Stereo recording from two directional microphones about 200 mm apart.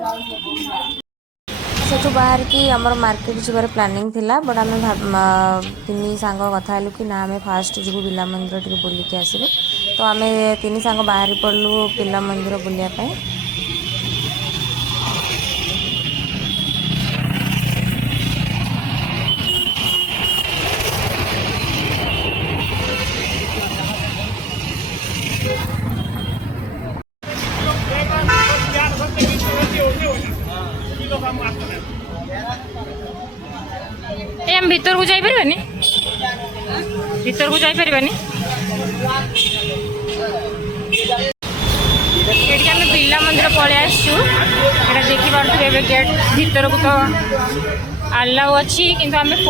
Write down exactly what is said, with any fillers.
सेठू बाहर की आमर मार्केट जीवार प्लानिंग थिला बट आम तीन सांग कथा हेलु कि ना आम फास्ट जीवु बिरला मंदिर टी बुलिकी आसबु तो आम तीन सांग बाहरी पड़लु बिरला मंदिर बुलिया हम भीतर को जाई परबानी भीतर को जाई परबानी एटी आम बिरला मंदिर पलि आसु एटा देखि पारथुबे गेट भीतर को तो अलाउ अछि किंतु आम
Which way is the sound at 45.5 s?
Centre (ahead or behind).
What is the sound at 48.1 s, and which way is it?
Speech, centre (ahead or behind).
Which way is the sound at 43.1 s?
5° left (ahead or behind).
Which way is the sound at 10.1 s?
20° right (ahead or behind).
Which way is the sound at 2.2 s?
20° right (ahead or behind).